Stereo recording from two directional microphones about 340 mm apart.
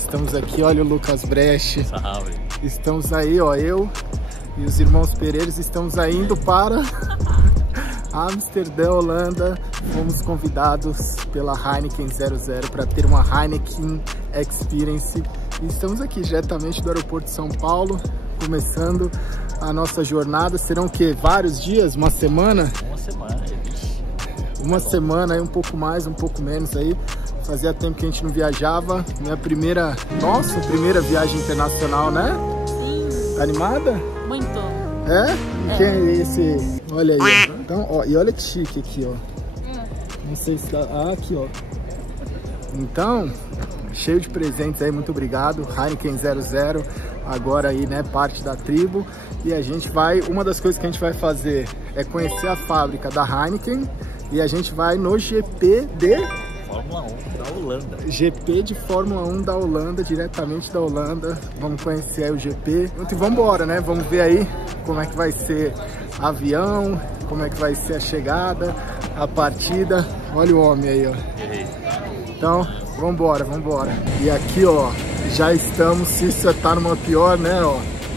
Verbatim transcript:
Estamos aqui, olha o Lucas Brecht. Salve. Estamos aí, ó, eu e os irmãos Pereiros estamos aí indo para Amsterdã, Holanda. Fomos convidados pela Heineken zero zero para ter uma Heineken Experience. E estamos aqui diretamente do aeroporto de São Paulo, começando a nossa jornada. Serão o quê? Vários dias? Uma semana? Uma semana, bicho. Uma semana, aí um pouco mais, um pouco menos aí. Fazia tempo que a gente não viajava. Minha primeira, nossa, primeira viagem internacional, né? Sim. Tá animada? Muito. É? É. Quem é esse? Olha aí. Então, ó, e olha que chique aqui, ó. Não sei se dá... Ah, aqui, ó. Então, cheio de presentes aí, muito obrigado. Heineken zero zero, agora aí, né, parte da tribo. E a gente vai, uma das coisas que a gente vai fazer é conhecer a fábrica da Heineken. E a gente vai no G P de... Fórmula um da Holanda. G P de Fórmula um da Holanda, diretamente da Holanda. Vamos conhecer aí o G P. E vamos embora, né? Vamos ver aí como é que vai ser avião, como é que vai ser a chegada, a partida. Olha o homem aí, ó. Então, vamos embora, vamos embora. E aqui, ó, já estamos, se isso tá numa pior, né, ó.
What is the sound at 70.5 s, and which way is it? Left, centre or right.
Speech, right.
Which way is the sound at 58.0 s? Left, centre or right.
Right.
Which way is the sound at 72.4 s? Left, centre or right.
Centre.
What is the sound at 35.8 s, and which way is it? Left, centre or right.
Speech, centre.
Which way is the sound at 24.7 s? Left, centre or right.
Centre.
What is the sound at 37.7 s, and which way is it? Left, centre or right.
Speech, centre.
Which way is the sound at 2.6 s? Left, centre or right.
Centre.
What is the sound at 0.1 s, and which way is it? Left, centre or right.
Speech, centre.